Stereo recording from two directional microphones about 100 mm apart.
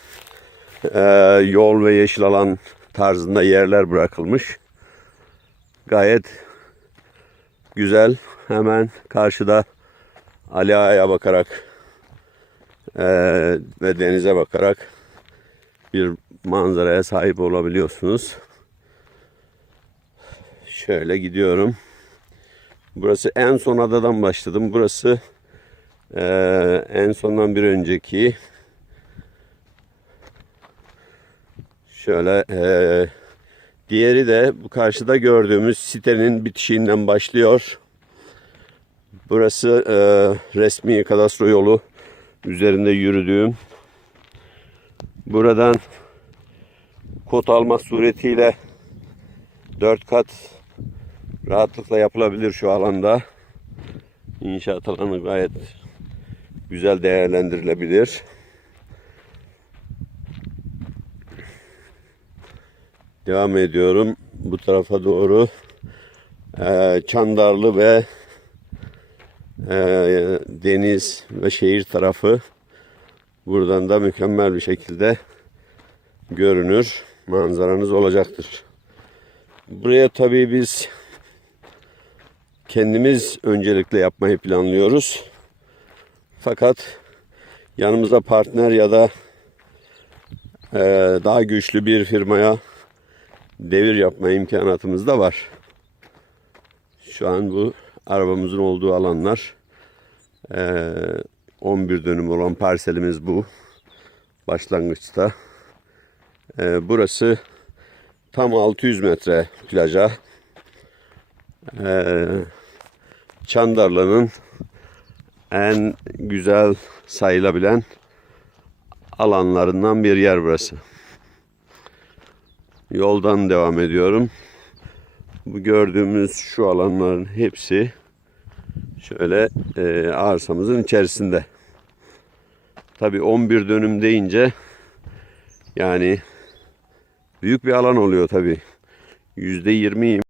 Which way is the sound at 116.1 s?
10° right (ahead or behind).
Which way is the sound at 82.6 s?
60° right (ahead or behind).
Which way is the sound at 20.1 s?
40° right (ahead or behind).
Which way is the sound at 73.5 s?
55° right (ahead or behind).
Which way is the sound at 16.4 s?
30° right (ahead or behind).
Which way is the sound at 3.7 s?
25° right (ahead or behind).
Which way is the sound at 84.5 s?
60° right (ahead or behind).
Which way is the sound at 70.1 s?
45° right (ahead or behind).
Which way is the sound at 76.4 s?
50° right (ahead or behind).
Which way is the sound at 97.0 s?
50° right (ahead or behind).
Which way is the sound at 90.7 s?
55° right (ahead or behind).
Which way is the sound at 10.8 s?
50° right (ahead or behind).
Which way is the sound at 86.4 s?
50° right (ahead or behind).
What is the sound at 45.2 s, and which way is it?
Speech, 15° right (ahead or behind).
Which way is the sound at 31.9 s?
35° right (ahead or behind).